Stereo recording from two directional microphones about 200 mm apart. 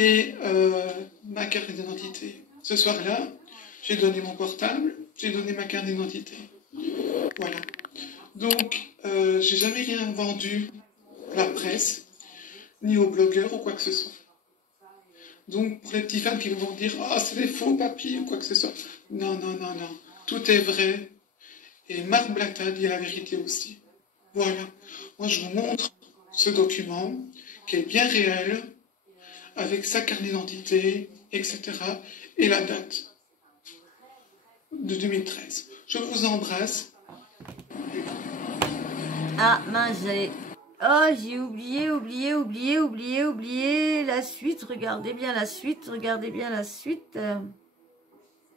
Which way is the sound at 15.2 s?
40° left (ahead or behind).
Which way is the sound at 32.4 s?
40° left (ahead or behind).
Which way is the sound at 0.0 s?
40° left (ahead or behind).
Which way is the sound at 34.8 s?
40° left (ahead or behind).